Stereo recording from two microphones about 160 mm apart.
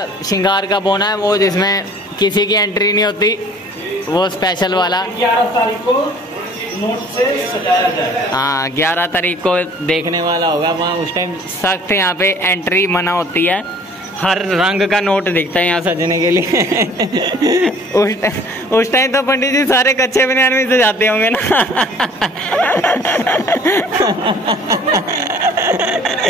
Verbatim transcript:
श्रृंगार का बोना है वो जिसमें किसी की एंट्री नहीं होती, वो स्पेशल वाला ग्यारह तारीख को नोट से सजाया जाए। हाँ ग्यारह तारीख को देखने वाला होगा वहाँ, उस टाइम सख्त यहाँ पे एंट्री मना होती है, हर रंग का नोट दिखता है यहाँ सजने के लिए। उस उस टाइम तो पंडित जी सारे कच्चे बनियान में सजाते होंगे ना।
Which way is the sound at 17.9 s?
20° left (ahead or behind).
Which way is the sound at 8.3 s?
20° left (ahead or behind).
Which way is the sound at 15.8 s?
20° right (ahead or behind).